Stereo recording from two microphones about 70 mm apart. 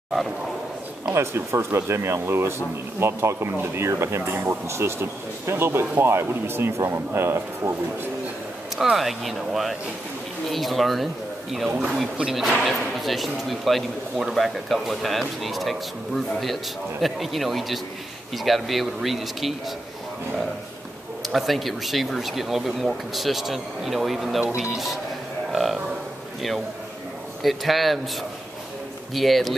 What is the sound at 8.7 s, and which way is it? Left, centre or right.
Speech, centre.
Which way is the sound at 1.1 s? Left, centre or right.
Right.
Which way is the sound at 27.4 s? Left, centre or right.
Centre.